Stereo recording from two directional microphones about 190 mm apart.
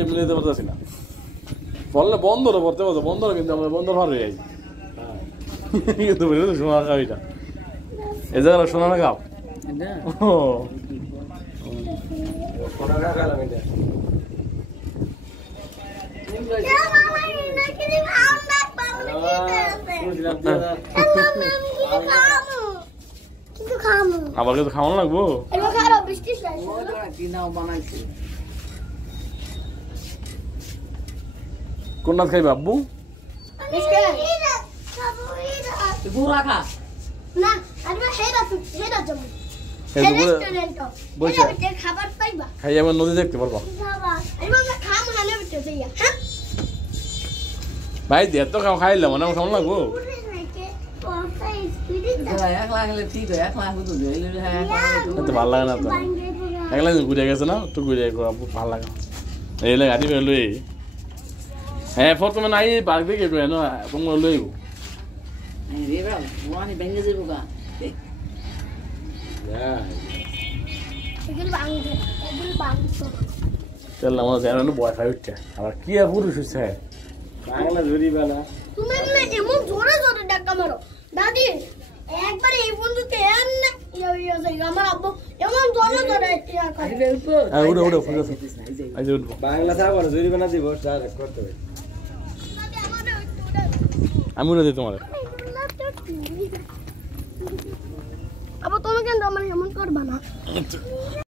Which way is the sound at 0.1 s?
25° right (ahead or behind).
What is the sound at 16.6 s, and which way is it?
Children playing, 5° right (ahead or behind).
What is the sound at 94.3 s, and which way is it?
Speech, 10° right (ahead or behind).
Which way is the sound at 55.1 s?
5° right (ahead or behind).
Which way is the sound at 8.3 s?
5° right (ahead or behind).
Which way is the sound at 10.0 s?
10° left (ahead or behind).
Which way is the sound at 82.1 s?
60° right (ahead or behind).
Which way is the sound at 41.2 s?
10° right (ahead or behind).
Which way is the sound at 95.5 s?
20° right (ahead or behind).